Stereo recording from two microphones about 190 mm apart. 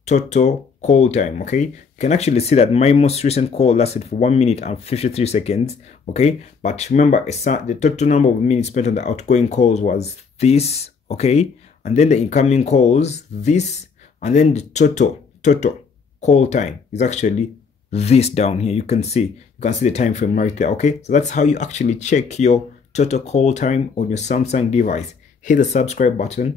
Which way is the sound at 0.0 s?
35° left (ahead or behind).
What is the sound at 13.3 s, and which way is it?
Speech, 35° left (ahead or behind).